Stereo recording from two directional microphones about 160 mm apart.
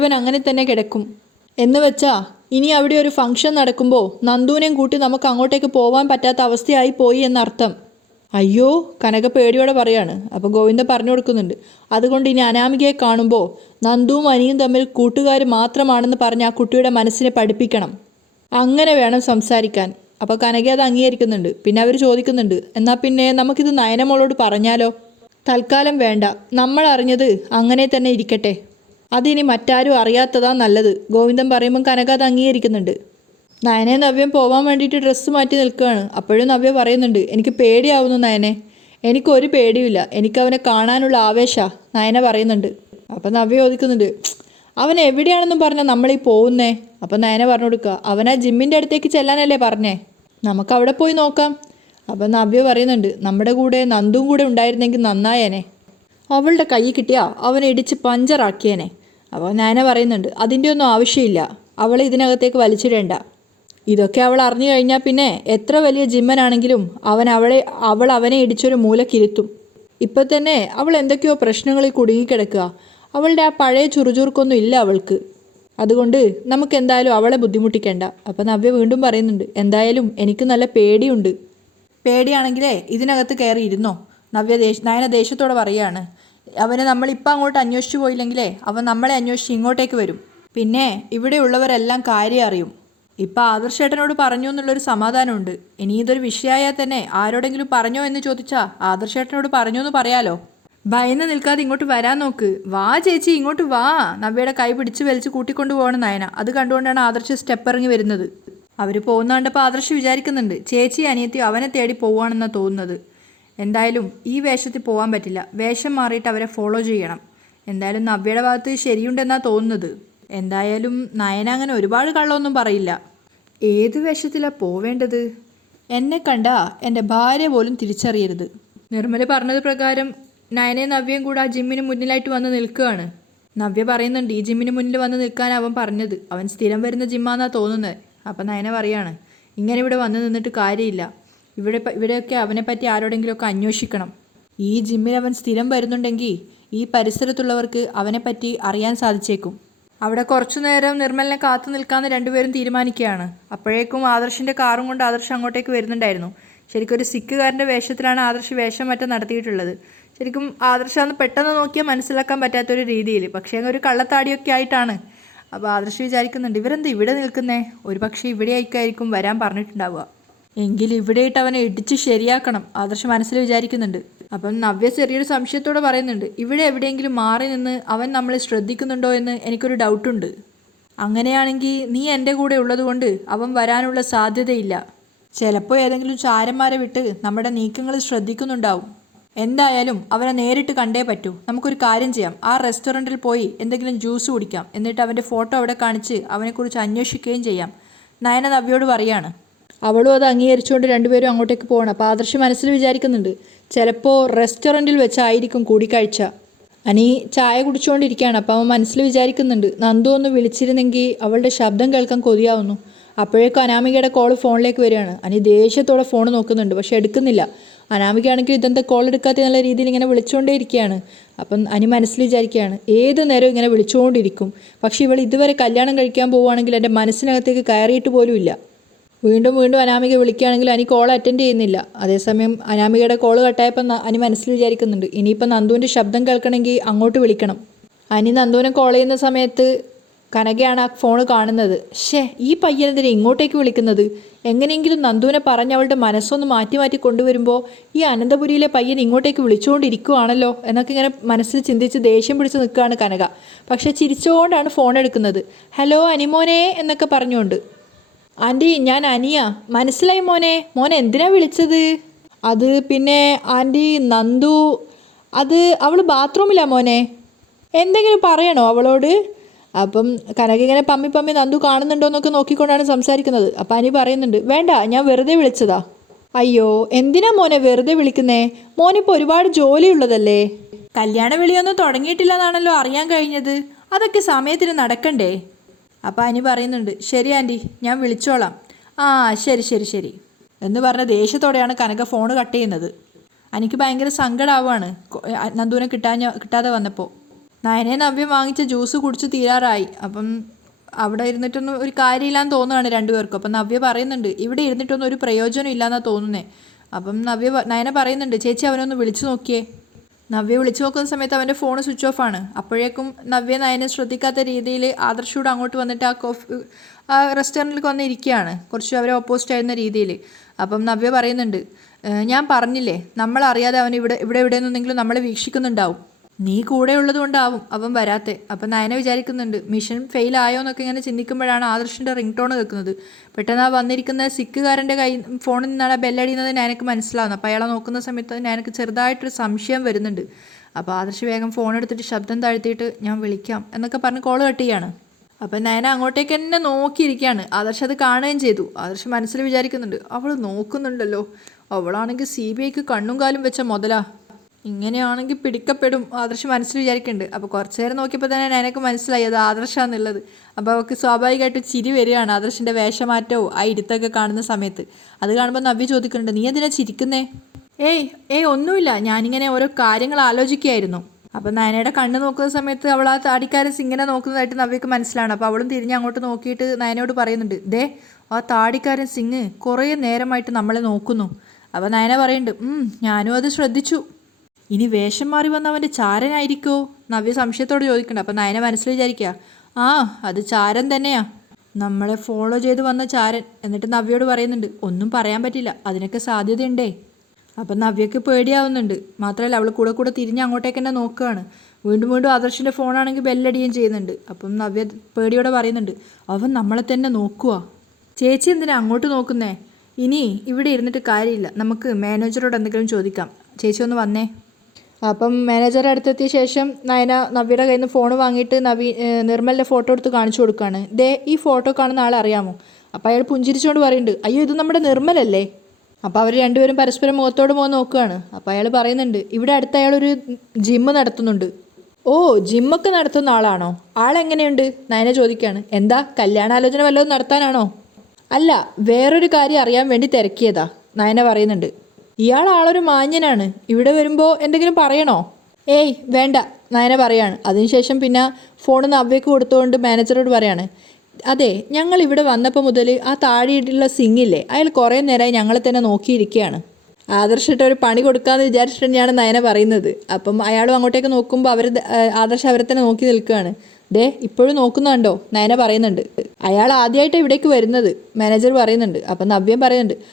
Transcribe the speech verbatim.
അവൻ അങ്ങനെ തന്നെ കിടക്കും. എന്ന് വെച്ചാ ഇനി അവിടെ ഒരു ഫംഗ്ഷൻ നടക്കുമ്പോൾ നന്ദുവിനെയും കൂട്ടി നമുക്ക് അങ്ങോട്ടേക്ക് പോകാൻ പറ്റാത്ത അവസ്ഥയായി പോയി എന്നർത്ഥം. അയ്യോ, കനക പേടിയോടെ പറയാണ്. അപ്പോൾ ഗോവിന്ദ പറഞ്ഞു കൊടുക്കുന്നുണ്ട്, അതുകൊണ്ട് ഇനി അനാമികയെ കാണുമ്പോൾ നന്ദുവും അനിയും തമ്മിൽ കൂട്ടുകാർ മാത്രമാണെന്ന് പറഞ്ഞ് ആ കുട്ടിയുടെ മനസ്സിനെ പഠിപ്പിക്കണം. അങ്ങനെ വേണം സംസാരിക്കാൻ. അപ്പോൾ കനക അത് അംഗീകരിക്കുന്നുണ്ട്. പിന്നെ അവർ ചോദിക്കുന്നുണ്ട്, എന്നാൽ പിന്നെ നമുക്കിത് നയനമോളോട് പറഞ്ഞാലോ? തൽക്കാലം വേണ്ട, നമ്മൾ അറിഞ്ഞത് അങ്ങനെ തന്നെ ഇരിക്കട്ടെ. അതിനി മറ്റാരും അറിയാത്തതാ നല്ലത്. ഗോവിന്ദൻ പറയുമ്പം കനക അത് അംഗീകരിക്കുന്നുണ്ട്. നയനെ നവ്യം പോകാൻ വേണ്ടിയിട്ട് ഡ്രസ്സ് മാറ്റി നിൽക്കുകയാണ്. അപ്പോഴും നവ്യ പറയുന്നുണ്ട്, എനിക്ക് പേടിയാവുന്നു നയനെ. എനിക്കൊരു പേടിയില്ല, എനിക്കവനെ കാണാനുള്ള ആവേശ നയന പറയുന്നുണ്ട്. അപ്പം നവ്യ ചോദിക്കുന്നുണ്ട്, അവൻ എവിടെയാണെന്നും പറഞ്ഞാൽ നമ്മളീ പോകുന്നേ? അപ്പം നയന പറഞ്ഞു കൊടുക്കുക, അവനാ ജിമ്മിൻ്റെ അടുത്തേക്ക് ചെല്ലാനല്ലേ പറഞ്ഞേ, നമുക്കവിടെ പോയി നോക്കാം. അപ്പം നവ്യ പറയുന്നുണ്ട്, നമ്മുടെ കൂടെ നന്ദും കൂടെ ഉണ്ടായിരുന്നെങ്കിൽ നന്നായേനെ. അവളുടെ കൈ കിട്ടിയാൽ അവനെ ഇടിച്ച് പഞ്ചറാക്കിയേനെ. അപ്പോൾ നയന പറയുന്നുണ്ട്, അതിൻ്റെ ഒന്നും ആവശ്യമില്ല, അവളെ ഇതിനകത്തേക്ക് വലിച്ചിടേണ്ട. ഇതൊക്കെ അവൾ അറിഞ്ഞു കഴിഞ്ഞാൽ പിന്നെ എത്ര വലിയ ജിമ്മനാണെങ്കിലും അവൻ അവളെ അവൾ അവനെ ഇടിച്ചൊരു മൂലക്കിരുത്തും. ഇപ്പം തന്നെ അവൾ എന്തൊക്കെയോ പ്രശ്നങ്ങളിൽ കുടുങ്ങിക്കിടക്കുക. അവളുടെ ആ പഴയ ചുറുചുറുക്കൊന്നും ഇല്ല അവൾക്ക്. അതുകൊണ്ട് നമുക്ക് എന്തായാലും അവളെ ബുദ്ധിമുട്ടിക്കേണ്ട. അപ്പം നവ്യ വീണ്ടും പറയുന്നുണ്ട്, എന്തായാലും എനിക്ക് നല്ല പേടിയുണ്ട്. പേടിയാണെങ്കിലേ ഇതിനകത്ത് കയറി ഇരുന്നോ? നവ്യ ദേശ നയന ദേഷ്യത്തോടെ പറയുകയാണ്. അവനെ നമ്മളിപ്പോൾ അങ്ങോട്ട് അന്വേഷിച്ചു പോയില്ലെങ്കിലേ അവൻ നമ്മളെ അന്വേഷിച്ച് ഇങ്ങോട്ടേക്ക് വരും. പിന്നെ ഇവിടെയുള്ളവരെല്ലാം കാര്യം അറിയും. ഇപ്പം ആദർശേട്ടനോട് പറഞ്ഞു എന്നുള്ളൊരു സമാധാനമുണ്ട്. ഇനി ഇതൊരു വിഷയമായാൽ തന്നെ ആരോടെങ്കിലും പറഞ്ഞോ എന്ന് ചോദിച്ചാൽ ആദർശേട്ടനോട് പറഞ്ഞു എന്ന് പറയാലോ. ഭയന്ന് നിൽക്കാതെ ഇങ്ങോട്ട് വരാൻ നോക്ക്. വാ ചേച്ചി, ഇങ്ങോട്ട് വാ. നവ്യയുടെ കൈ പിടിച്ച് വലിച്ച് കൂട്ടിക്കൊണ്ടു പോകണം നയന. അത് കണ്ടുകൊണ്ടാണ് ആദർശ് സ്റ്റെപ്പ് ഇറങ്ങി വരുന്നത്. അവർ പോകുന്ന കണ്ടപ്പോൾ ആദർശ് വിചാരിക്കുന്നുണ്ട്, ചേച്ചി അനിയത്തിയോ അവനെ തേടി പോവുകയാണെന്നാണ് തോന്നുന്നത്. എന്തായാലും ഈ വേഷത്തിൽ പോകാൻ പറ്റില്ല, വേഷം മാറിയിട്ട് അവരെ ഫോളോ ചെയ്യണം. എന്തായാലും നവ്യയുടെ ഭാഗത്ത് ശരിയുണ്ടെന്നാണ് തോന്നുന്നത്. എന്തായാലും നയന അങ്ങനെ ഒരുപാട് കള്ളമൊന്നും പറയില്ല. ഏത് വേഷത്തിലാണ് പോവേണ്ടത്? എന്നെ കണ്ടാ എൻ്റെ ഭാര്യ പോലും തിരിച്ചറിയരുത്. നിർമ്മല പറഞ്ഞത് പ്രകാരം നയനയും നവ്യയും കൂടെ ആ ജിമ്മിന് മുന്നിലായിട്ട് വന്ന് നിൽക്കുകയാണ്. നവ്യ പറയുന്നുണ്ട്, ഈ ജിമ്മിന് മുന്നിൽ വന്ന് നിൽക്കാൻ അവൻ പറഞ്ഞത്, അവൻ സ്ഥിരം വരുന്ന ജിമ്മാന്നാണ് തോന്നുന്നത്. അപ്പം നയന പറയാണ്, ഇങ്ങനെ ഇവിടെ വന്ന് നിന്നിട്ട് കാര്യമില്ല, ഇവിടെ ഇവിടെയൊക്കെ അവനെ പറ്റി ആരോടെങ്കിലുമൊക്കെ അന്വേഷിക്കണം. ഈ ജിമ്മിൽ അവൻ സ്ഥിരം വരുന്നുണ്ടെങ്കിൽ ഈ പരിസരത്തുള്ളവർക്ക് അവനെപ്പറ്റി അറിയാൻ സാധിച്ചേക്കും. അവിടെ കുറച്ചു നേരം നിർമ്മലിനെ കാത്തു നിൽക്കാമെന്ന് രണ്ടുപേരും തീരുമാനിക്കുകയാണ്. അപ്പോഴേക്കും ആദർശിൻ്റെ കാറും കൊണ്ട് ആദർശ് അങ്ങോട്ടേക്ക് വരുന്നുണ്ടായിരുന്നു. ശരിക്കും ഒരു സിക്കുകാരൻ്റെ വേഷത്തിലാണ് ആദർശ് വേഷം മറ്റും നടത്തിയിട്ടുള്ളത്. ശരിക്കും ആദർശാന്ന് പെട്ടെന്ന് നോക്കിയാൽ മനസ്സിലാക്കാൻ പറ്റാത്തൊരു രീതിയിൽ, പക്ഷേ ഒരു കള്ളത്താടിയൊക്കെ ആയിട്ടാണ്. അപ്പോൾ ആദർശ് വിചാരിക്കുന്നുണ്ട്, ഇവരെന്താ ഇവിടെ നിൽക്കുന്നേ? ഒരു പക്ഷേ ഇവിടെ ആയിരിക്കും വരാൻ പറഞ്ഞിട്ടുണ്ടാവുക. എങ്കിൽ ഇവിടെയിട്ട് അവനെ ഇടിച്ച് ശരിയാക്കണം, ആദർശ് മനസ്സിൽ വിചാരിക്കുന്നുണ്ട്. അപ്പം നവ്യ ചെറിയൊരു സംശയത്തോടെ പറയുന്നുണ്ട്, ഇവിടെ എവിടെയെങ്കിലും മാറി നിന്ന് അവൻ നമ്മളെ ശ്രദ്ധിക്കുന്നുണ്ടോ എന്ന് എനിക്കൊരു ഡൗട്ടുണ്ട്. അങ്ങനെയാണെങ്കിൽ നീ എൻ്റെ കൂടെ ഉള്ളതുകൊണ്ട് അവൻ വരാനുള്ള സാധ്യതയില്ല. ചിലപ്പോൾ ഏതെങ്കിലും ചാരന്മാരെ വിട്ട് നമ്മുടെ നീക്കങ്ങൾ ശ്രദ്ധിക്കുന്നുണ്ടാവും. എന്തായാലും അവനെ നേരിട്ട് കണ്ടേ പറ്റൂ. നമുക്കൊരു കാര്യം ചെയ്യാം, ആ റെസ്റ്റോറൻറ്റിൽ പോയി എന്തെങ്കിലും ജ്യൂസ് കുടിക്കാം, എന്നിട്ട് അവൻ്റെ ഫോട്ടോ അവിടെ കാണിച്ച് അവനെക്കുറിച്ച് അന്വേഷിക്കുകയും ചെയ്യാം. നയന നവ്യോട് പറയാണ്. അവളും അത് അംഗീകരിച്ചുകൊണ്ട് രണ്ടുപേരും അങ്ങോട്ടേക്ക് പോകണം. അപ്പോൾ ആദർശ് മനസ്സിൽ വിചാരിക്കുന്നുണ്ട്, ചിലപ്പോൾ റെസ്റ്റോറൻറ്റിൽ വെച്ചായിരിക്കും കൂടിക്കാഴ്ച. അനി ചായ കുടിച്ചുകൊണ്ടിരിക്കുകയാണ്. അപ്പോൾ അവൻ മനസ്സിൽ വിചാരിക്കുന്നുണ്ട്, നന്ദു ഒന്ന് വിളിച്ചിരുന്നെങ്കിൽ അവളുടെ ശബ്ദം കേൾക്കാൻ കൊതിയാവുന്നു. അപ്പോഴേക്കും അനാമികയുടെ കോൾ ഫോണിലേക്ക് വരികയാണ്. അനി ദേഷ്യത്തോടെ ഫോൺ നോക്കുന്നുണ്ട്, പക്ഷെ എടുക്കുന്നില്ല. അനാമികയാണെങ്കിൽ ഇതെന്താ കോൾ എടുക്കാത്ത നല്ല രീതിയിൽ ഇങ്ങനെ വിളിച്ചുകൊണ്ടേ ഇരിക്കുകയാണ്. അപ്പം അനി മനസ്സിൽ വിചാരിക്കുകയാണ്, ഏത് നേരം ഇങ്ങനെ വിളിച്ചുകൊണ്ടിരിക്കും, പക്ഷേ ഇവൾ ഇതുവരെ കല്യാണം കഴിക്കാൻ പോവുകയാണെങ്കിൽ എൻ്റെ മനസ്സിനകത്തേക്ക് കയറിയിട്ട് പോലും ഇല്ല. വീണ്ടും വീണ്ടും അനാമിക വിളിക്കുകയാണെങ്കിൽ അനി കോൾ അറ്റൻഡ് ചെയ്യുന്നില്ല. അതേസമയം അനാമികയുടെ കോൾ കട്ടായപ്പോൾ അനി മനസ്സിൽ വിചാരിക്കുന്നുണ്ട്, ഇനിയിപ്പോൾ നന്ദുവിൻ്റെ ശബ്ദം കേൾക്കണമെങ്കിൽ അങ്ങോട്ട് വിളിക്കണം. അനി നന്ദുവിനെ കോൾ ചെയ്യുന്ന സമയത്ത് കനകയാണ് ആ ഫോൺ കാണുന്നത്. ഷേ, ഈ പയ്യനെതിരെ ഇങ്ങോട്ടേക്ക് വിളിക്കുന്നത്? എങ്ങനെയെങ്കിലും നന്ദുവിനെ പറഞ്ഞ് അവളുടെ മനസ്സൊന്ന് മാറ്റി മാറ്റി കൊണ്ടുവരുമ്പോൾ ഈ അനന്തപുരിയിലെ പയ്യൻ ഇങ്ങോട്ടേക്ക് വിളിച്ചുകൊണ്ടിരിക്കുവാണല്ലോ എന്നൊക്കെ ഇങ്ങനെ മനസ്സിൽ ചിന്തിച്ച് ദേഷ്യം പിടിച്ച് നിൽക്കുകയാണ് കനക. പക്ഷെ ചിരിച്ചുകൊണ്ടാണ് ഫോൺ എടുക്കുന്നത്. ഹലോ അനിമോനെ എന്നൊക്കെ പറഞ്ഞുകൊണ്ട്. ആൻറ്റി, ഞാൻ അനിയ. മനസ്സിലായി മോനെ. മോനെ എന്തിനാ വിളിച്ചത്? അത് പിന്നെ ആൻറ്റി, നന്ദു അത് അവൾ ബാത്റൂമിലാ മോനെ. എന്തെങ്കിലും പറയണോ അവളോട്? അപ്പം കനക ഇങ്ങനെ പമ്മി പമ്മി നന്ദു കാണുന്നുണ്ടോ എന്നൊക്കെ നോക്കിക്കൊണ്ടാണ് സംസാരിക്കുന്നത്. അപ്പം അനി പറയുന്നുണ്ട്, വേണ്ട, ഞാൻ വെറുതെ വിളിച്ചതാ. അയ്യോ, എന്തിനാ മോനെ വെറുതെ വിളിക്കുന്നേ? മോനിപ്പോൾ ഒരുപാട് ജോലിയുള്ളതല്ലേ. കല്യാണ വിളിയൊന്നും തുടങ്ങിയിട്ടില്ല എന്നാണല്ലോ അറിയാൻ കഴിഞ്ഞത്. അതൊക്കെ സമയത്തിന് നടക്കണ്ടേ? അപ്പം അനി പറയുന്നുണ്ട്, ശരി ആൻറ്റി, ഞാൻ വിളിച്ചോളാം. ആ ശരി ശരി ശരി എന്ന് പറഞ്ഞ ദേഷ്യത്തോടെയാണ് കനക ഫോൺ കട്ട് ചെയ്യുന്നത്. എനിക്ക് ഭയങ്കര സങ്കടമാവുകയാണ് നന്ദുവിനെ കിട്ടാൻ കിട്ടാതെ വന്നപ്പോൾ. നയനെ നവ്യം വാങ്ങിച്ച ജ്യൂസ് കുടിച്ച് തീരാറായി. അപ്പം അവിടെ ഇരുന്നിട്ടൊന്നും ഒരു കാര്യമില്ലാന്ന് തോന്നുകയാണ് രണ്ടുപേർക്കും. അപ്പം നവ്യ പറയുന്നുണ്ട്, ഇവിടെ ഇരുന്നിട്ടൊന്നും ഒരു പ്രയോജനം ഇല്ലയെന്നാണ് തോന്നുന്നത്. അപ്പം നവ്യ നയന പറയുന്നുണ്ട്, ചേച്ചി അവനൊന്ന് വിളിച്ചു നോക്കിയേ. നവ്യ വിളിച്ചു നോക്കുന്ന സമയത്ത് അവൻ്റെ ഫോൺ സ്വിച്ച് ഓഫ് ആണ്. അപ്പോഴേക്കും നവ്യ നയനെ ശ്രദ്ധിക്കാത്ത രീതിയിൽ ആദർശൂടെ അങ്ങോട്ട് വന്നിട്ട് ആ കോഫി ആ റെസ്റ്റോറൻറ്റിലേക്ക് വന്നിരിക്കുകയാണ്, കുറച്ച് അവരെ ഓപ്പോസിറ്റ് ആയിരുന്ന രീതിയിൽ. അപ്പം നവ്യ പറയുന്നുണ്ട്, ഞാൻ പറഞ്ഞില്ലേ നമ്മളറിയാതെ അവൻ ഇവിടെ ഇവിടെ ഇവിടെ നിന്നെങ്കിലും നമ്മളെ വീക്ഷിക്കുന്നുണ്ടാവും. നീ കൂടെ ഉള്ളത് കൊണ്ടാവും അവൻ വരാത്തെ. അപ്പം നയന വിചാരിക്കുന്നുണ്ട് മിഷൻ ഫെയിൽ ആയോ എന്നൊക്കെ ഇങ്ങനെ ചിന്തിക്കുമ്പോഴാണ് ആദർശിൻ്റെ റിംഗ് ടോൺ കേൾക്കുന്നത്. പെട്ടെന്ന് ആ വന്നിരിക്കുന്ന സിക്കുകാരൻ്റെ കൈ ഫോണിൽ നിന്നാണ് ബെല്ലടിയുന്നത് നയനക്ക് മനസ്സിലാവുന്നത്. അപ്പോൾ അയാളെ നോക്കുന്ന സമയത്ത് നയനക്ക് ചെറുതായിട്ടൊരു സംശയം വരുന്നുണ്ട്. അപ്പോൾ ആദർശ് വേഗം ഫോൺ എടുത്തിട്ട് ശബ്ദം താഴ്ത്തിയിട്ട് ഞാൻ വിളിക്കാം എന്നൊക്കെ പറഞ്ഞ് കോൾ കട്ട് ചെയ്യാണ്. അപ്പം നയന അങ്ങോട്ടേക്ക് തന്നെ നോക്കിയിരിക്കുകയാണ്. ആദർശ് അത് കാണുകയും ചെയ്തു. ആദർശ് മനസ്സിൽ വിചാരിക്കുന്നുണ്ട്, അവൾ നോക്കുന്നുണ്ടല്ലോ, അവളാണെങ്കിൽ സി ബി ഐക്ക് കണ്ണും കാലും വെച്ച മുതലാ, ഇങ്ങനെയാണെങ്കിൽ പിടിക്കപ്പെടും ആദർശ് മനസ്സിൽ വിചാരിക്കുന്നുണ്ട്. അപ്പോൾ കുറച്ച് നേരം നോക്കിയപ്പോൾ തന്നെ നയനക്ക് മനസ്സിലായി അത് ആദർശാന്നുള്ളത്. അപ്പോൾ അവൾക്ക് സ്വാഭാവികമായിട്ട് ചിരി വരികയാണ് ആദർശിൻ്റെ വേഷമാറ്റവും ആ ഇരുത്തൊക്കെ കാണുന്ന സമയത്ത്. അത് കാണുമ്പോൾ നവ്യ ചോദിക്കുന്നുണ്ട്, നീ എന്തിനാ ചിരിക്കുന്നേ? ഏയ് ഏയ് ഒന്നുമില്ല, ഞാനിങ്ങനെ ഓരോ കാര്യങ്ങൾ ആലോചിക്കുകയായിരുന്നു. അപ്പം നയനയുടെ കണ്ണ് നോക്കുന്ന സമയത്ത് അവൾ ആ താടിക്കാരൻ ഇങ്ങനെ നോക്കുന്നതായിട്ട് നവ്യക്ക് മനസ്സിലാണ്. അപ്പോൾ അവളും തിരിഞ്ഞ് അങ്ങോട്ട് നോക്കിയിട്ട് നയനയോട് പറയുന്നുണ്ട്, ദേ ആ താടിക്കാരൻ സിംഗ് കുറേ നേരമായിട്ട് നമ്മളെ നോക്കുന്നു. അപ്പോൾ നയന പറയുന്നുണ്ട്, ഞാനും അത് ശ്രദ്ധിച്ചു. ഇനി വേഷം മാറി വന്ന അവൻ്റെ ചാരനായിരിക്കോ? നവ്യ സംശയത്തോട് ചോദിക്കണ്ട. അപ്പം നയന മനസ്സിൽ വിചാരിക്കുക, ആ അത് ചാരൻ തന്നെയാ, നമ്മളെ ഫോളോ ചെയ്ത് വന്ന ചാരൻ. എന്നിട്ട് നവ്യോട് പറയുന്നുണ്ട്, ഒന്നും പറയാൻ പറ്റില്ല, അതിനൊക്കെ സാധ്യതയുണ്ടേ. അപ്പം നവ്യക്ക് പേടിയാവുന്നുണ്ട്. മാത്രമല്ല അവൾ കൂടെ കൂടെ തിരിഞ്ഞ് അങ്ങോട്ടേക്ക് തന്നെ നോക്കുകയാണ്. വീണ്ടും വീണ്ടും ആദർശിൻ്റെ ഫോണാണെങ്കിൽ ബെല്ലടിയുകയും ചെയ്യുന്നുണ്ട്. അപ്പം നവ്യ പേടിയോടെ പറയുന്നുണ്ട്, അവൻ നമ്മളെ തന്നെ നോക്കുക. ചേച്ചി എന്തിനാ അങ്ങോട്ട് നോക്കുന്നേ? ഇനി ഇവിടെ ഇരുന്നിട്ട് കാര്യമില്ല, നമുക്ക് മാനേജറോട് എന്തെങ്കിലും ചോദിക്കാം. ചേച്ചി ഒന്ന് വന്നേ. അപ്പം മാനേജറുടെ അടുത്തെത്തിയ ശേഷം നയന നവ്യയുടെ കയ്യിൽ നിന്ന് ഫോൺ വാങ്ങിയിട്ട് നവി നിർമ്മലിൻ്റെ ഫോട്ടോ എടുത്ത് കാണിച്ചു കൊടുക്കുകയാണ്. ദേ ഈ ഫോട്ടോ കാണുന്ന ആളെ അറിയാമോ? അപ്പോൾ അയാൾ പുഞ്ചിരിച്ചുകൊണ്ട് പറയുന്നുണ്ട്, അയ്യോ ഇത് നമ്മുടെ നിർമ്മലല്ലേ. അപ്പോൾ അവർ രണ്ടുപേരും പരസ്പരം മുഖത്തോട് മുഖം നോക്കുകയാണ്. അപ്പോൾ അയാൾ പറയുന്നുണ്ട്, ഇവിടെ അടുത്ത് അയാളൊരു ജിമ്മ് നടത്തുന്നുണ്ട്. ഓ, ജിമ്മൊക്കെ നടത്തുന്ന ആളാണോ? ആളെങ്ങനെയുണ്ട്? നയന ചോദിക്കുകയാണ്. എന്താ കല്യാണാലോചന വല്ലതും നടത്താനാണോ? അല്ല, വേറൊരു കാര്യം അറിയാൻ വേണ്ടി തിരക്കിയതാ. നയന പറയുന്നുണ്ട്, ഇയാൾ ആളൊരു മാന്യനാണ്, ഇവിടെ വരുമ്പോൾ എന്തെങ്കിലും പറയണോ? ഏയ് വേണ്ട, നയന പറയാണ്. അതിനുശേഷം പിന്നെ ഫോൺ നവ്യക്ക് കൊടുത്തുകൊണ്ട് മാനേജറോട് പറയാണ്, അതെ ഞങ്ങൾ ഇവിടെ വന്നപ്പോൾ മുതൽ ആ താഴെയുള്ള സിംഗില്ലേ, അയാൾ കുറേ നേരമായി ഞങ്ങളെ തന്നെ നോക്കിയിരിക്കുകയാണ്. ആദർശിട്ട് ഒരു പണി കൊടുക്കാമെന്ന് വിചാരിച്ചിട്ട് തന്നെയാണ് നയന പറയുന്നത്. അപ്പം അയാളും അങ്ങോട്ടേക്ക് നോക്കുമ്പോൾ അവർ ആദർശ് അവരെ തന്നെ നോക്കി നിൽക്കുകയാണ്. ദേ ഇപ്പോഴും നോക്കുന്നുണ്ടോ? നയന പറയുന്നുണ്ട്. അയാൾ ആദ്യമായിട്ട് ഇവിടേക്ക് വരുന്നത്, മാനേജർ പറയുന്നുണ്ട്. അപ്പം നവ്യം പറയുന്നുണ്ട്,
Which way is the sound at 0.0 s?
35° left (ahead or behind).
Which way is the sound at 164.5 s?
15° left (ahead or behind).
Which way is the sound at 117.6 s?
30° left (ahead or behind).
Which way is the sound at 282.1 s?
40° left (ahead or behind).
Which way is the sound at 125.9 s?
40° left (ahead or behind).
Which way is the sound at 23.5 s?
40° left (ahead or behind).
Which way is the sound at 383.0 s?
30° left (ahead or behind).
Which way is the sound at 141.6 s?
25° left (ahead or behind).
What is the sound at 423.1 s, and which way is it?
A woman's voice, 30° left (ahead or behind).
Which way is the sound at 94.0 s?
35° left (ahead or behind).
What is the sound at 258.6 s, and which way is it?
Speech, 35° left (ahead or behind).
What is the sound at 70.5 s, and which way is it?
Speech, 35° left (ahead or behind).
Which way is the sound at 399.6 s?
25° left (ahead or behind).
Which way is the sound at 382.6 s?
20° left (ahead or behind).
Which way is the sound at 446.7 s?
30° left (ahead or behind).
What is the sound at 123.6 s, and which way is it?
Speech, 25° left (ahead or behind).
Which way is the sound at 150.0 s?
25° left (ahead or behind).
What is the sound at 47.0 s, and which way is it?
A woman's voice, 40° left (ahead or behind).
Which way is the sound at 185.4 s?
40° left (ahead or behind).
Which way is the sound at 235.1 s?
40° left (ahead or behind).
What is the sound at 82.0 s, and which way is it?
A woman's voice, 45° left (ahead or behind).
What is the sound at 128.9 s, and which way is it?
Speech, 25° left (ahead or behind).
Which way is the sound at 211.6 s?
35° left (ahead or behind).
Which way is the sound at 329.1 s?
30° left (ahead or behind).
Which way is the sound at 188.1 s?
35° left (ahead or behind).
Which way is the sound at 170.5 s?
40° left (ahead or behind).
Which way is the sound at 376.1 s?
25° left (ahead or behind).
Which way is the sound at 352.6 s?
25° left (ahead or behind).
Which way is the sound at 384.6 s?
45° left (ahead or behind).